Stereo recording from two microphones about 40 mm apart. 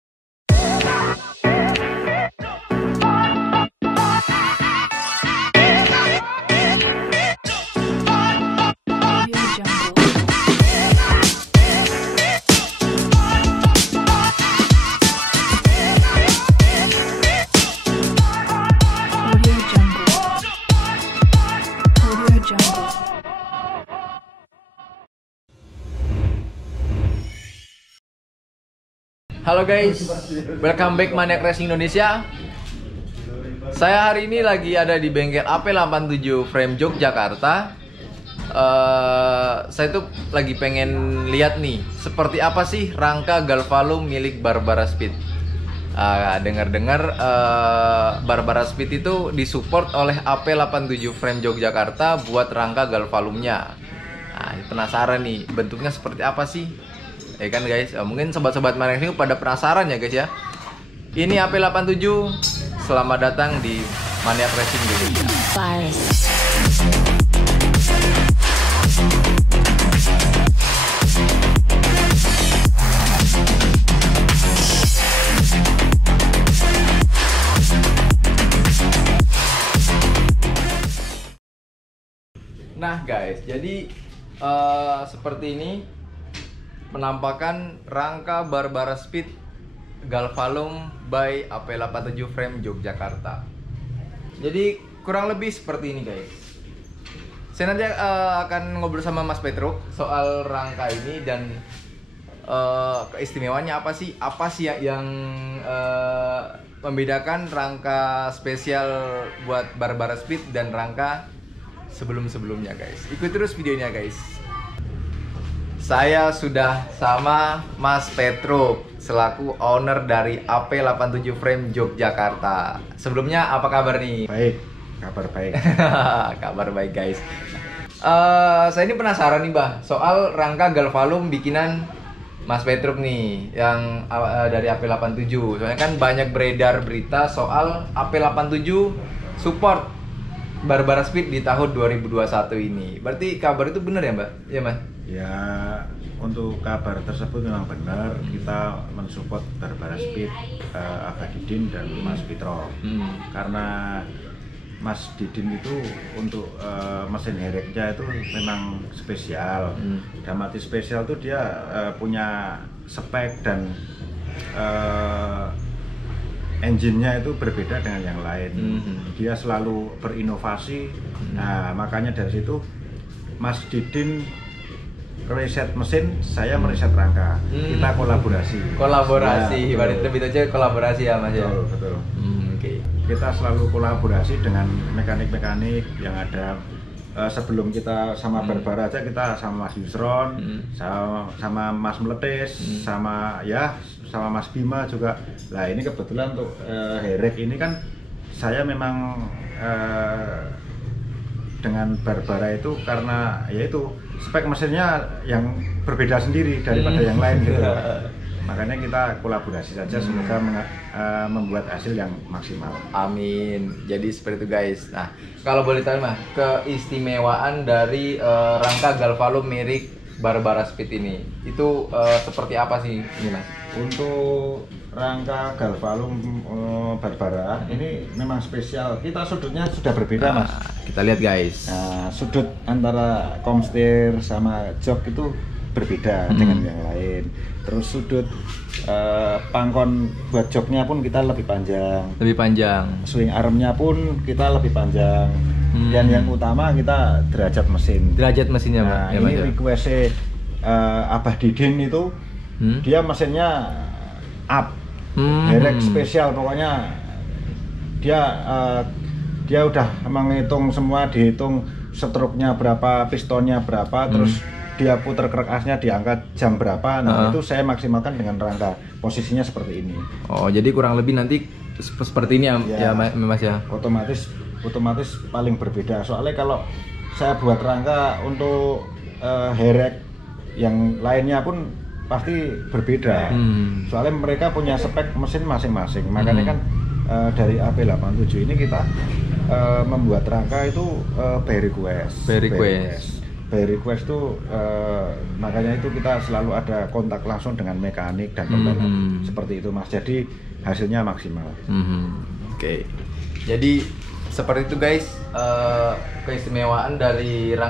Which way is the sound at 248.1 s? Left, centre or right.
Right.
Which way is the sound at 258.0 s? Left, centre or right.
Right.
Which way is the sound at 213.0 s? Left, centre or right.
Centre.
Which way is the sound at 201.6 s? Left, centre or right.
Right.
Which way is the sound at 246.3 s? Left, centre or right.
Right.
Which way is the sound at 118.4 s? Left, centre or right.
Centre.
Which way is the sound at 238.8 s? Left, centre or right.
Right.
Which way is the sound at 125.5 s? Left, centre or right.
Centre.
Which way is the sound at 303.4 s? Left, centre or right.
Centre.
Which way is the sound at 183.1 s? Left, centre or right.
Right.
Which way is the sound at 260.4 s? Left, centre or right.
Right.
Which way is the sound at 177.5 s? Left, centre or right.
Centre.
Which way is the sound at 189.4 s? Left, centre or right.
Right.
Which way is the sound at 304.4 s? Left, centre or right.
Centre.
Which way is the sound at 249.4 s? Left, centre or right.
Centre.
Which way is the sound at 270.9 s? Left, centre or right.
Right.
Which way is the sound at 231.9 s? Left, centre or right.
Right.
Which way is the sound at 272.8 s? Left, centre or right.
Right.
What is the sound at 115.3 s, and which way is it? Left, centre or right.
Speech, centre.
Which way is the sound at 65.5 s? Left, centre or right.
Centre.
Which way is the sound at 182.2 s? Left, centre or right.
Centre.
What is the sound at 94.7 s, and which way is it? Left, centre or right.
Speech, centre.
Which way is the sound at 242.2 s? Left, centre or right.
Right.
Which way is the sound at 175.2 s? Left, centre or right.
Right.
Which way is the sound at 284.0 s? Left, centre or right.
Right.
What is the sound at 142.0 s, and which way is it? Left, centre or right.
A man's voice, centre.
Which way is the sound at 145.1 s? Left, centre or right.
Right.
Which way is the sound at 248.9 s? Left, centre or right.
Right.